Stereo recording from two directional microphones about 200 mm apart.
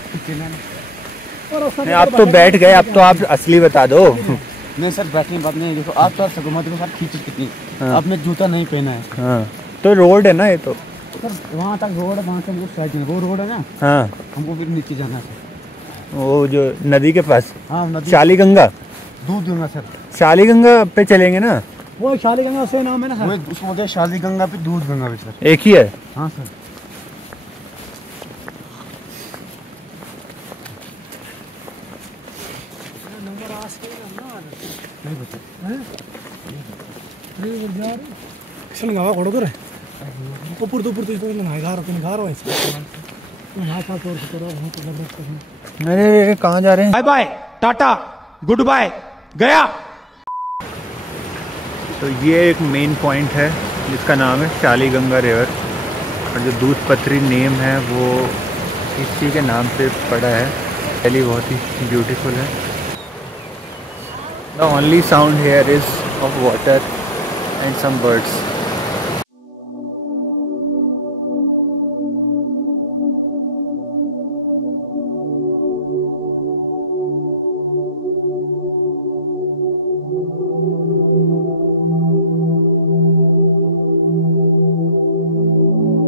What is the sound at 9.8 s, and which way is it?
Speech, 10° left (ahead or behind).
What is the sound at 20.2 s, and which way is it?
Speech, 15° left (ahead or behind).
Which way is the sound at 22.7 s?
30° right (ahead or behind).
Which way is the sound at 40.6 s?
40° right (ahead or behind).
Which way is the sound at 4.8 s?
25° left (ahead or behind).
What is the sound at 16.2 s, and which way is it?
Speech, 15° left (ahead or behind).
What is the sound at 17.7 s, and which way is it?
Speech, 30° left (ahead or behind).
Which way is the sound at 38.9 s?
35° right (ahead or behind).